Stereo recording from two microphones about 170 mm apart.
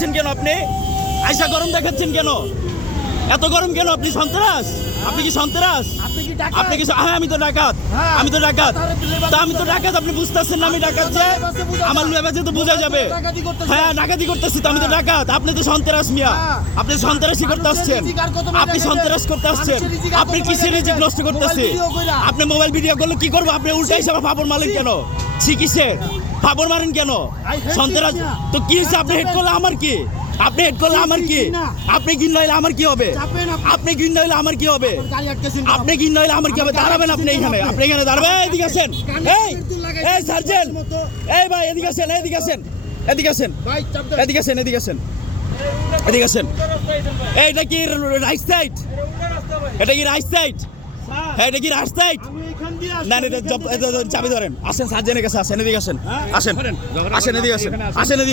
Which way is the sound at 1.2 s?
20° left (ahead or behind).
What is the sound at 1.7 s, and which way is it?
Speech, 40° left (ahead or behind).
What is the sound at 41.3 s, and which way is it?
Speech, 50° left (ahead or behind).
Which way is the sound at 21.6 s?
40° left (ahead or behind).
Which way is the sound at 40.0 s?
50° left (ahead or behind).